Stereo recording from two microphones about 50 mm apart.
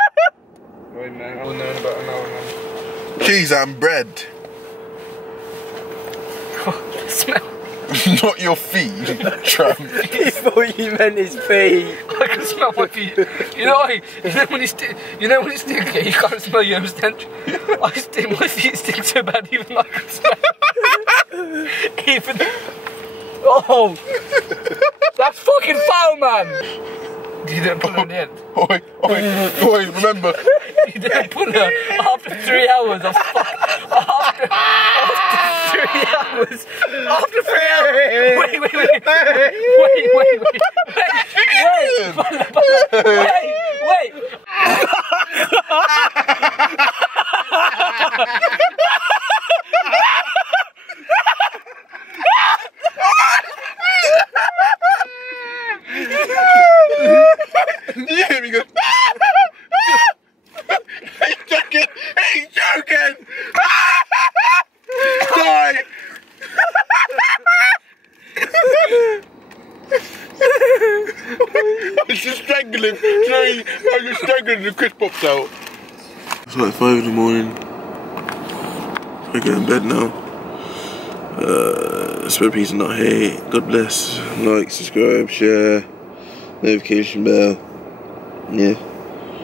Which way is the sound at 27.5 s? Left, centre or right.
Right.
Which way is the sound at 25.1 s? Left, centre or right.
Right.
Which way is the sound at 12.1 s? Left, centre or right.
Right.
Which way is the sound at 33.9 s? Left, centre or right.
Right.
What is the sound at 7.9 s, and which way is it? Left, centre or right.
Speech, centre.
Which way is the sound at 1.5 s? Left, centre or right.
Right.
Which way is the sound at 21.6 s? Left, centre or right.
Centre.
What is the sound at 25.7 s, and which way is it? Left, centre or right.
Speech, right.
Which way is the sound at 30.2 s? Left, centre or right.
Centre.